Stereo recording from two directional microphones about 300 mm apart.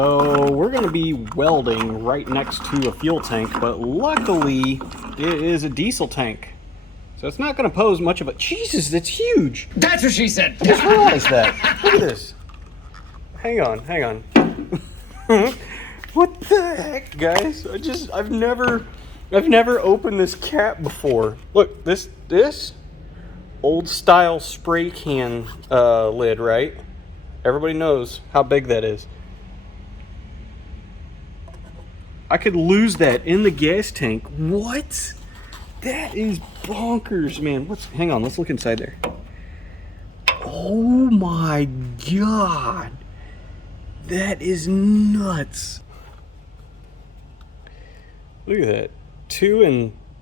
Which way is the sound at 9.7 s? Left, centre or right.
Left.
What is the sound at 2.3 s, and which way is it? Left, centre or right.
Speech, centre.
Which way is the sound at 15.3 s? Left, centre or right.
Centre.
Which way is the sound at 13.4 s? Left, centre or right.
Centre.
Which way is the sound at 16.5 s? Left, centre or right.
Centre.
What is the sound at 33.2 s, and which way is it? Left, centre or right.
A man's voice, centre.